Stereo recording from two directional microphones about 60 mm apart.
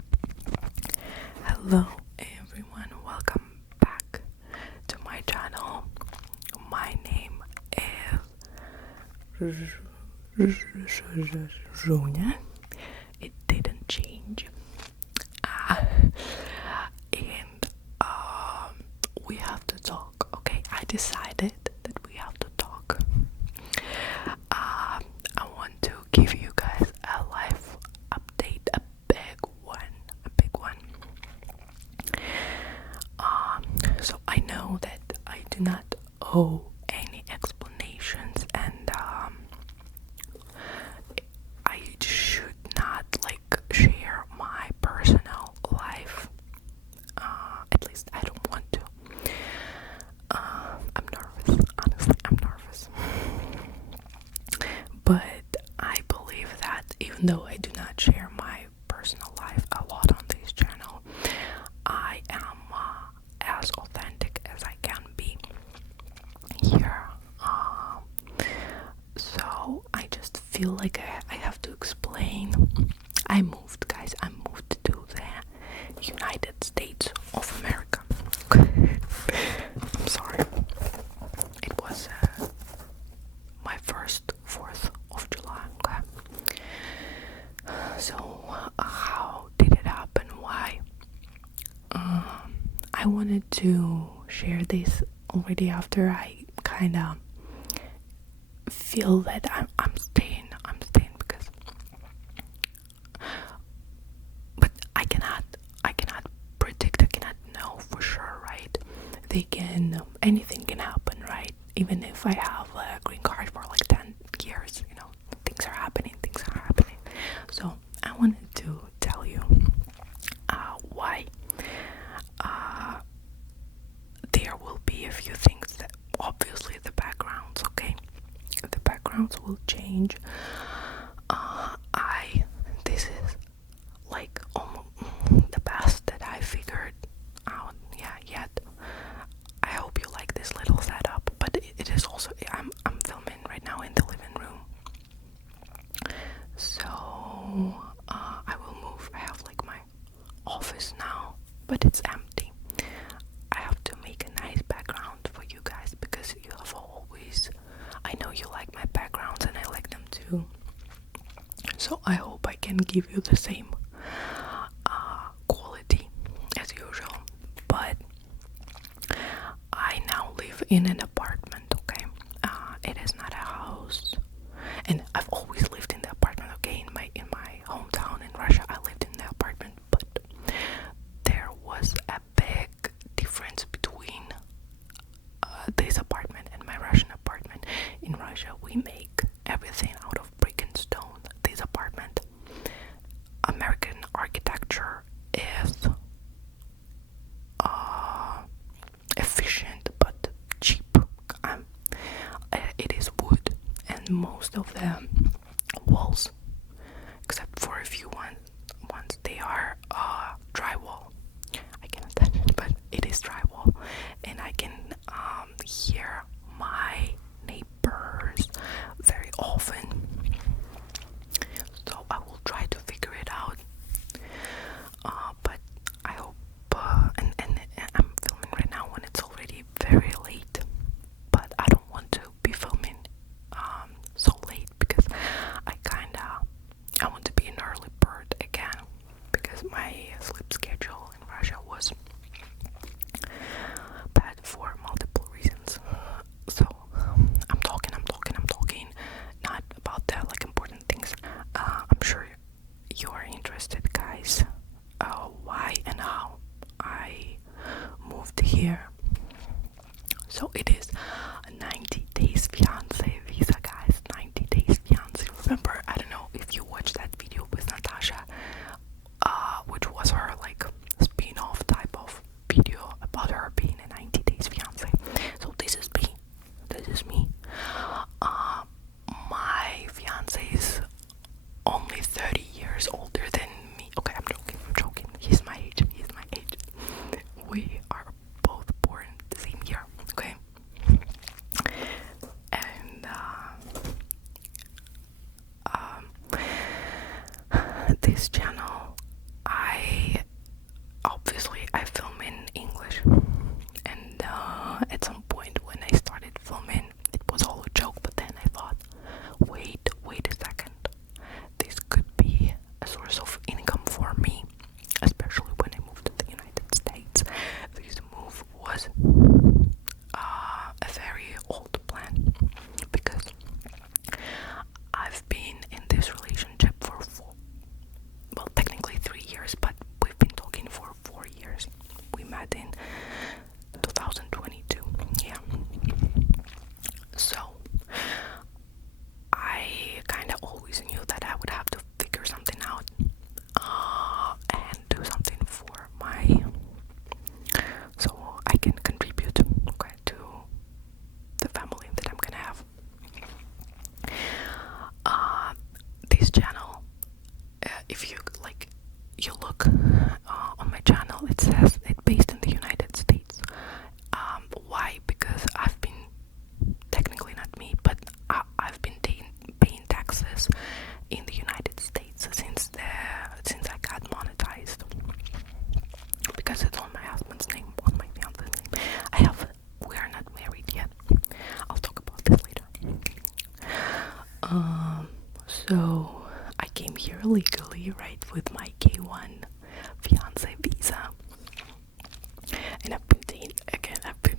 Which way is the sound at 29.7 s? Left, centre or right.
Left.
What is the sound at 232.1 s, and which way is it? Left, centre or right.
Whispering, left.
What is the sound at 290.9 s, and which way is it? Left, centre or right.
Crunch, centre.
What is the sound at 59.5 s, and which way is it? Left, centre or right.
Whispering, left.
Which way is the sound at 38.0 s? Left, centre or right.
Right.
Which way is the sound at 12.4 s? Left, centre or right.
Centre.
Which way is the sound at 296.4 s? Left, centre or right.
Right.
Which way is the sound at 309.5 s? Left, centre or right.
Centre.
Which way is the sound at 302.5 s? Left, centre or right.
Left.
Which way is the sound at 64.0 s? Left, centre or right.
Right.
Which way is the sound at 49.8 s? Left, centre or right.
Centre.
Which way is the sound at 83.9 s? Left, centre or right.
Right.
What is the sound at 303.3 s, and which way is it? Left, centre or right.
Whispering, left.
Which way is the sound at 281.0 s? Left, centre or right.
Right.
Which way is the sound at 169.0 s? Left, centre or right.
Right.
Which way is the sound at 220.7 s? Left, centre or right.
Centre.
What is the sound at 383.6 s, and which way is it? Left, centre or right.
Chewing, right.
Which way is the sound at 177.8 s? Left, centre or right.
Right.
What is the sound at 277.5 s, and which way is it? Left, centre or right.
Whispering, centre.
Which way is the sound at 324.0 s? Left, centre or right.
Left.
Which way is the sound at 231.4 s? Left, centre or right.
Left.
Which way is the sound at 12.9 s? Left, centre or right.
Centre.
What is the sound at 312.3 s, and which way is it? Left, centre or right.
Whispering, centre.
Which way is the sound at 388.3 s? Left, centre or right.
Centre.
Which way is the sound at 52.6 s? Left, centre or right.
Right.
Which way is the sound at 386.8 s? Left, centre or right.
Right.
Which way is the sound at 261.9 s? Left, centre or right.
Centre.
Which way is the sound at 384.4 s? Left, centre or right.
Centre.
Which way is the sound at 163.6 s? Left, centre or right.
Centre.